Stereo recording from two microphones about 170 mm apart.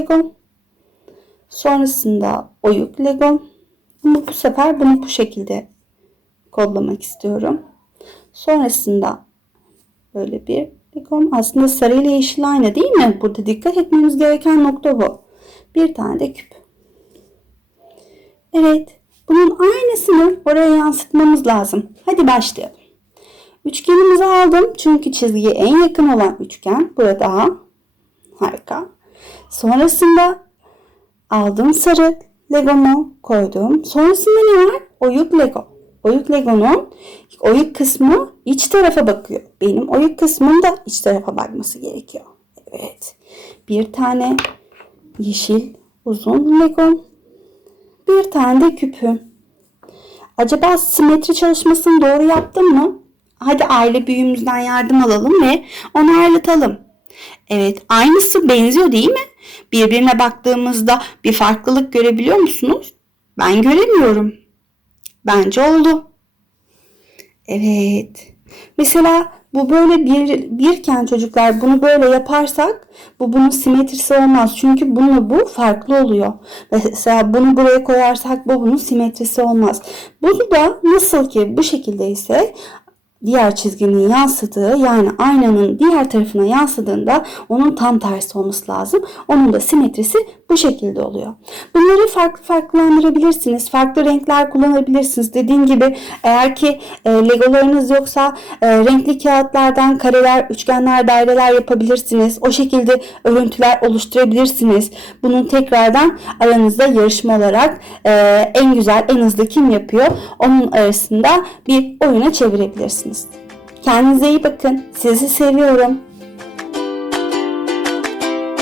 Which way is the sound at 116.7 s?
Centre (ahead or behind).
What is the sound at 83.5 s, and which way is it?
Speech, 5° right (ahead or behind).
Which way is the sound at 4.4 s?
5° right (ahead or behind).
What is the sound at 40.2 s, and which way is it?
Speech, 5° right (ahead or behind).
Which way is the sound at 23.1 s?
Centre (ahead or behind).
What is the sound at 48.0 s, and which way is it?
A woman's voice, 10° right (ahead or behind).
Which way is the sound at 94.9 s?
Centre (ahead or behind).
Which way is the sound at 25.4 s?
15° right (ahead or behind).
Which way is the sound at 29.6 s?
5° right (ahead or behind).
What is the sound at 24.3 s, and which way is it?
A woman's voice, centre (ahead or behind).